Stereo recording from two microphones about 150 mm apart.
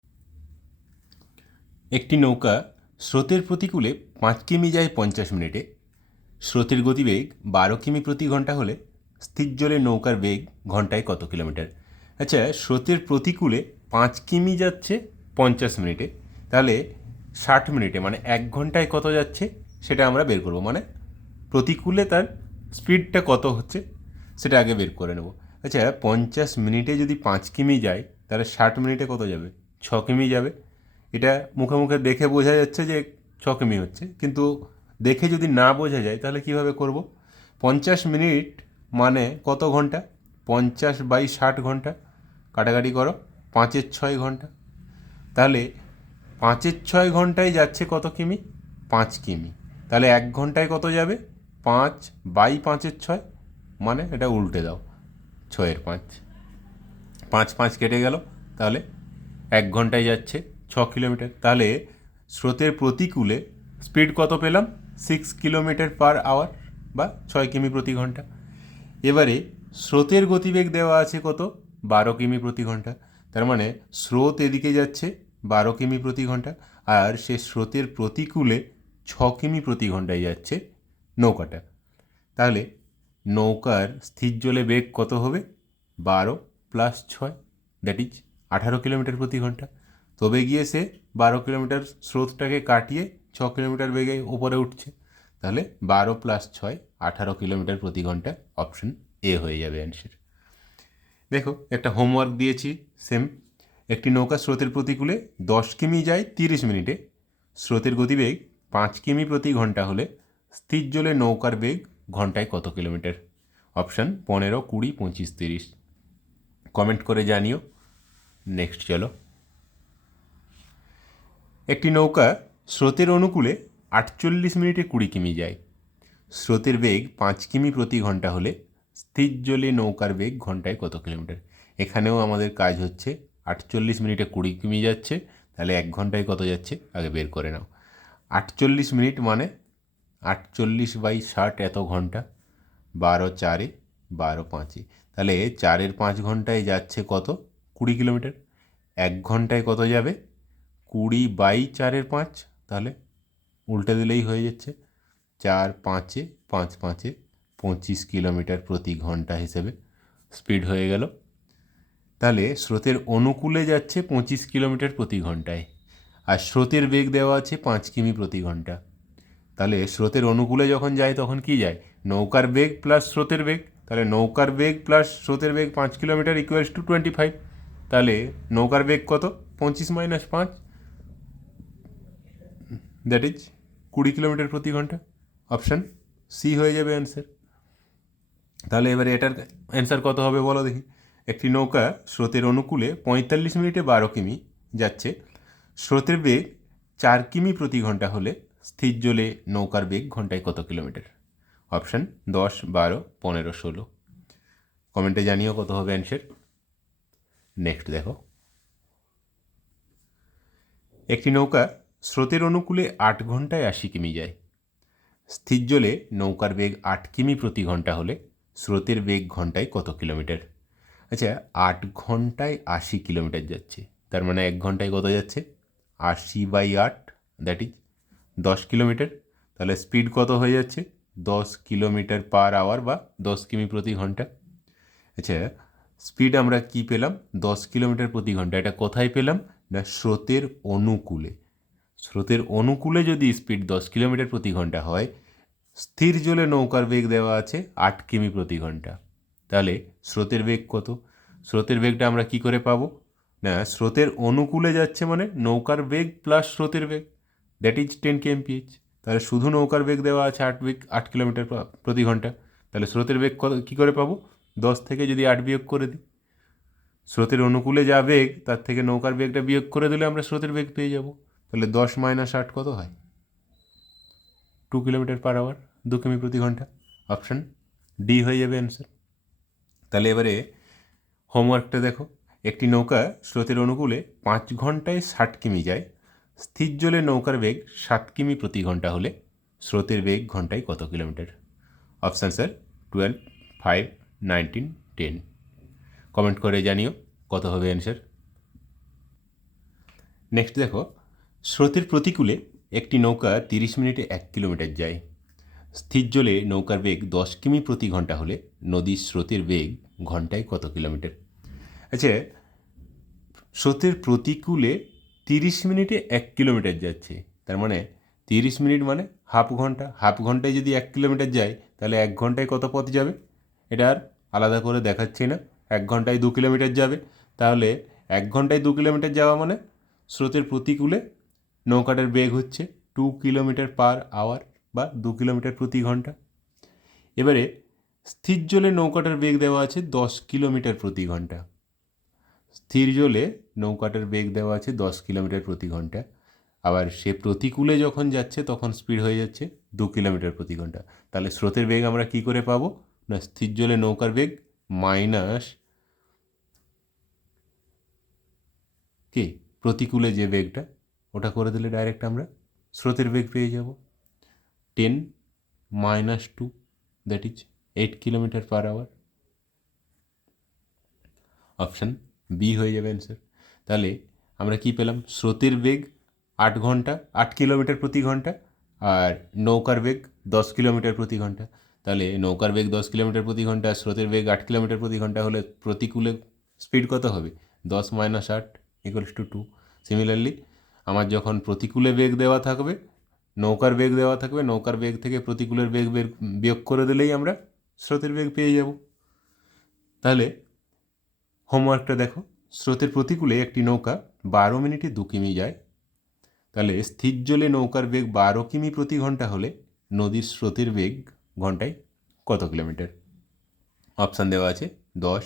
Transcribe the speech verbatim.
একটি নৌকা স্রোতের প্রতিকূলে পাঁচ কিমি যায় পঞ্চাশ মিনিটে। স্রোতের গতিবেগ বারো কিমি প্রতি ঘন্টা হলে স্থির জলে নৌকার বেগ ঘন্টায় কত কিলোমিটার? আচ্ছা, স্রোতের প্রতিকূলে পাঁচ কিমি যাচ্ছে পঞ্চাশ মিনিটে, তাহলে ষাট মিনিটে মানে এক ঘন্টায় কত যাচ্ছে সেটা আমরা বের করব। মানে প্রতিকূলে তার স্পিডটা কত হচ্ছে সেটা আগে বের করে নেব। আচ্ছা, পঞ্চাশ মিনিটে যদি পাঁচ কিমি যায় তাহলে ষাট মিনিটে কত যাবে? ছ কিমি যাবে। এটা মুখে মুখে দেখে বোঝা যাচ্ছে যে ছ কিমি হচ্ছে, কিন্তু দেখে যদি না বোঝা যায় তাহলে কিভাবে করব? পঞ্চাশ মিনিট মানে কত ঘন্টা? পঞ্চাশ বাই ষাট ঘন্টা, কাটাকাটি করো, পাঁচের ছয় ঘন্টা। তাহলে পাঁচের ছয় ঘন্টায় যাচ্ছে কত কিমি? পাঁচ কিমি। তাহলে এক ঘন্টায় কত যাবে? পাঁচ বাই পাঁচের ছয়, মানে এটা উল্টে দাও, ছয়ের পাঁচ, পাঁচ পাঁচ কেটে গেল, তাহলে এক ঘন্টায় যাচ্ছে ছ কিলোমিটার। তাহলে স্রোতের প্রতিকূলে স্পিড কত পেলাম? সিক্স কিলোমিটার পার আওয়ার বা ছয় কিমি প্রতি ঘন্টা। এবারে স্রোতের গতিবেগ দেওয়া আছে কত? বারো কিমি প্রতি ঘন্টা। তার মানে স্রোত এদিকে যাচ্ছে বারো কিমি প্রতি ঘন্টা, আর সে স্রোতের প্রতিকূলে ছ কিমি প্রতি ঘন্টায় যাচ্ছে নৌকাটা। তাহলে নৌকার স্থির জলে বেগ কত হবে? বারো প্লাস ছয়, দ্যাট ইজ আঠারো কিলোমিটার প্রতি ঘন্টা। তবে গিয়ে সে বারো কিলোমিটার স্রোতটাকে কাটিয়ে ছ কিলোমিটার বেগে উপরে উঠছে। তাহলে বারো প্লাস ছয় আঠারো কিলোমিটার প্রতি ঘন্টা, অপশন এ হয়ে যাবে অ্যান্সার। দেখো, একটা হোমওয়ার্ক দিয়েছি সেম। একটি নৌকা স্রোতের প্রতিকূলে দশ কিমি যায় তিরিশ মিনিটে। স্রোতের গতিবেগ পাঁচ কিমি প্রতি ঘন্টা হলে স্থির জলে নৌকার বেগ ঘন্টায় কত কিলোমিটার? অপশান পনেরো, কুড়ি, পঁচিশ, তিরিশ। কমেন্ট করে জানিও। নেক্সট চলো। একটি নৌকা স্রোতের অনুকূলে আটচল্লিশ মিনিটে কুড়ি কিমি যায়। স্রোতের বেগ পাঁচ কিমি প্রতি ঘন্টা হলে স্থির জলে নৌকার বেগ ঘন্টায় কত কিলোমিটার? এখানেও আমাদের কাজ হচ্ছে আটচল্লিশ মিনিটে কুড়ি কিমি যাচ্ছে, তাহলে এক ঘন্টায় কত যাচ্ছে আগে বের করে নাও। আটচল্লিশ মিনিট মানে আটচল্লিশ বাই ষাট, এত ঘন্টা, বারো চারে, বারো পাঁচে, তাহলে চারের পাঁচ ঘন্টায় যাচ্ছে কত? কুড়ি কিলোমিটার। এক ঘন্টায় কত যাবে? কুড়ি বাই চারের পাঁচ, তাহলে উল্টে দিলেই হয়ে যাচ্ছে চার পাঁচে, পাঁচ পাঁচে পঁচিশ কিলোমিটার প্রতি ঘন্টা হিসেবে স্পিড হয়ে গেল। তাহলে স্রোতের অনুকূলে যাচ্ছে পঁচিশ কিলোমিটার প্রতি ঘন্টায়, আর স্রোতের বেগ দেওয়া আছে পাঁচ কিমি প্রতি ঘন্টা। তাহলে স্রোতের অনুকূলে যখন যায় তখন কি যায়? নৌকার বেগ প্লাস স্রোতের বেগ। তাহলে নৌকার বেগ প্লাস স্রোতের বেগ পাঁচ kilometre equals to twenty five. তাহলে নৌকার বেগ কত? পঁচিশ মাইনাস পাঁচ, দ্যাট ইজ কুড়ি কিলোমিটার প্রতি ঘন্টা। অপশান সি হয়ে যাবে অ্যান্সার। তাহলে এবারে এটার অ্যান্সার কত হবে বলো দেখি। একটি নৌকা স্রোতের অনুকূলে পঁয়তাল্লিশ মিনিটে বারো কিমি যাচ্ছে। স্রোতের বেগ চার কিমি প্রতি ঘন্টা হলে স্থির জলে নৌকার বেগ ঘন্টায় কত কিলোমিটার? অপশান দশ, বারো, পনেরো, ষোলো। কমেন্টে জানিও কত হবে অ্যান্সার। নেক্সট দেখো। একটি নৌকা স্রোতের অনুকূলে আট ঘন্টায় আশি কিমি যায়। স্থির জলে নৌকার বেগ আট কিমি প্রতি ঘন্টা হলে স্রোতের বেগ ঘন্টায় কত কিলোমিটার? আচ্ছা, আট ঘন্টায় আশি কিলোমিটার যাচ্ছে, তার মানে এক ঘন্টায় কত যাচ্ছে? আশি বাই আট, দ্যাট ইজ দশ কিলোমিটার। তাহলে স্পিড কত হয়ে যাচ্ছে? দশ কিলোমিটার পার আওয়ার বা দশ কিমি প্রতি ঘন্টা। আচ্ছা, স্পিড আমরা কি পেলাম? দশ কিলোমিটার প্রতি ঘন্টা। এটা কোথায় পেলাম? না, স্রোতের অনুকূলে। স্রোতের অনুকূলে যদি স্পিড দশ কিলোমিটার প্রতি ঘন্টা হয়, স্থির জলে নৌকার বেগ দেওয়া আছে আট কিমি প্রতি ঘন্টা, তাহলে স্রোতের বেগ কত? স্রোতের বেগটা আমরা কি করে পাবো? না, স্রোতের অনুকূলে যাচ্ছে মানে নৌকার বেগ প্লাস স্রোতের বেগ, দ্যাট ইজ টেন কেএমপিএইচ। তাহলে শুধু নৌকার বেগ দেওয়া আছে আট বেগ আট কিলোমিটার প্রতি ঘন্টা, তাহলে স্রোতের বেগ কত কী করে পাবো? দশ থেকে যদি আট বিয়োগ করে দিই, স্রোতের অনুকূলে যা বেগ তার থেকে নৌকার বেগটা বিয়োগ করে দিলে আমরা স্রোতের বেগ পেয়ে যাব। তাহলে দশ মাইনাস আট কত হয়? টু কিলোমিটার পার আওয়ার, দু কিমি প্রতি ঘন্টা। অপশান ডি হয়ে যাবে অ্যান্সার। তাহলে এবারে হোমওয়ার্কটা দেখো। একটি নৌকা স্রোতের অনুকূলে পাঁচ ঘন্টায় ষাট কিমি যায়। স্থির জলে নৌকার বেগ সাত কিমি প্রতি ঘন্টা হলে স্রোতের বেগ ঘন্টায় কত kilometre? Option sir twelve, five, nineteen, ten. Comment করে জানিও কত হবে অ্যান্সার। নেক্সট দেখো, স্রোতের প্রতিকূলে একটি নৌকা তিরিশ মিনিটে এক কিলোমিটার যায়। স্থির জলে নৌকার বেগ দশ কিমি প্রতি ঘন্টা হলে নদীর স্রোতের বেগ ঘন্টায় কত কিলোমিটার? আচ্ছা, স্রোতের প্রতিকূলে তিরিশ মিনিটে এক কিলোমিটার যাচ্ছে, তার মানে তিরিশ মিনিট মানে হাফ ঘন্টা। হাফ ঘন্টায় যদি এক কিলোমিটার যায়, তাহলে এক ঘন্টায় কত পথ যাবে? এটা আর আলাদা করে দেখাচ্ছি না। এক ঘন্টায় দু কিলোমিটার যাবে, তাহলে এক ঘন্টায় দু কিলোমিটার যাওয়া মানে স্রোতের প্রতিকূলে নৌকাটার বেগ হচ্ছে টু কিলোমিটার পার আওয়ার বা দু কিলোমিটার প্রতি ঘন্টা। এবারে স্থির জলে নৌকাটার বেগ দেওয়া আছে দশ কিলোমিটার প্রতি ঘন্টা। স্থির জলে নৌকাটার বেগ দেওয়া আছে দশ কিলোমিটার প্রতি ঘন্টা। আবার সে প্রতিকূলে যখন যাচ্ছে তখন স্পিড হয়ে যাচ্ছে দু কিলোমিটার প্রতি ঘন্টা। তাহলে স্রোতের বেগ আমরা কি করে পাবো? না, স্থির জলে নৌকার বেগ মাইনাস কি প্রতিকূলে যে বেগটা, ওটা করে দিলে ডাইরেক্ট আমরা স্রোতের বেগ পেয়ে যাব। Ten minus two, that is eight kilometre per hour. Option B হয়ে যাবে অ্যান্সার। তাহলে আমরা কি পেলাম? স্রোতের বেগ আট ঘন্টা আট কিলোমিটার প্রতি ঘন্টা আর নৌকার বেগ দশ কিলোমিটার প্রতি ঘন্টা। তাহলে নৌকার বেগ দশ কিলোমিটার প্রতি ঘন্টা, স্রোতের বেগ আট কিলোমিটার প্রতি ঘন্টা হলে প্রতিকূলে স্পিড কত হবে? দশ মাইনাস আট ইকুয়ালস টু টু। সিমিলারলি আমার যখন প্রতিকূলে বেগ দেওয়া থাকবে, নৌকার বেগ দেওয়া থাকবে, নৌকার বেগ থেকে প্রতিকূলের বেগ বের বিয়োগ করে দিলেই আমরা স্রোতের বেগ পেয়ে যাব। তাহলে হোমওয়ার্কটা দেখো। স্রোতের প্রতিকূলে একটি নৌকা বারো মিনিটে দু কিমি যায়। তাহলে স্থির জলে নৌকার বেগ বারো কিমি প্রতি ঘন্টা হলে নদীর স্রোতের বেগ ঘন্টায় কত কিলোমিটার? অপশান দেওয়া আছে দশ,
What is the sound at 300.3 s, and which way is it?
Speech, 25° left (ahead or behind).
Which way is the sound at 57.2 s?
20° left (ahead or behind).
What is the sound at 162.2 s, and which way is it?
Speech, 20° left (ahead or behind).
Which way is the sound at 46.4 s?
20° left (ahead or behind).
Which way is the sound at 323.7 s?
30° left (ahead or behind).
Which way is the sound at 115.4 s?
10° left (ahead or behind).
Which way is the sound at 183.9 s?
20° left (ahead or behind).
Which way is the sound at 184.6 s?
15° left (ahead or behind).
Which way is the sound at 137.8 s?
20° left (ahead or behind).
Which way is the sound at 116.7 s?
25° left (ahead or behind).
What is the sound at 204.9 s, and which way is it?
Speech, 20° left (ahead or behind).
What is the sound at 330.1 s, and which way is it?
Speech, 40° left (ahead or behind).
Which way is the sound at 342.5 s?
30° left (ahead or behind).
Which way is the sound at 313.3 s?
25° left (ahead or behind).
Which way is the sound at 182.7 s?
25° left (ahead or behind).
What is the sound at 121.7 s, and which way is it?
Speech, 25° left (ahead or behind).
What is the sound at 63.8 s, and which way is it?
Speech, 10° left (ahead or behind).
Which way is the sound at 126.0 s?
20° left (ahead or behind).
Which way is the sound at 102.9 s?
15° left (ahead or behind).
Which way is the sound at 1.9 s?
40° left (ahead or behind).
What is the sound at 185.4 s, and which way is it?
A man's voice, 25° left (ahead or behind).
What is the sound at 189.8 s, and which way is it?
A man's voice, 10° left (ahead or behind).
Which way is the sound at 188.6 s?
25° left (ahead or behind).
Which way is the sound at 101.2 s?
Centre (ahead or behind).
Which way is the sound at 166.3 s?
25° left (ahead or behind).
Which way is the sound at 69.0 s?
25° left (ahead or behind).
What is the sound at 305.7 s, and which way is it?
Speech, 35° left (ahead or behind).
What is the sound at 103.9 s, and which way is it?
Speech, 25° left (ahead or behind).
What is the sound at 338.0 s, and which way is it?
Speech, 35° left (ahead or behind).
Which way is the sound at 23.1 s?
5° left (ahead or behind).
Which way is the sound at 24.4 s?
25° left (ahead or behind).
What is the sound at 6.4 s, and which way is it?
Speech, 35° left (ahead or behind).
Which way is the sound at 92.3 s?
15° left (ahead or behind).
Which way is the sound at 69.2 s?
30° left (ahead or behind).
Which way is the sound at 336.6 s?
30° left (ahead or behind).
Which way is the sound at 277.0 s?
25° left (ahead or behind).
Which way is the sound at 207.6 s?
20° left (ahead or behind).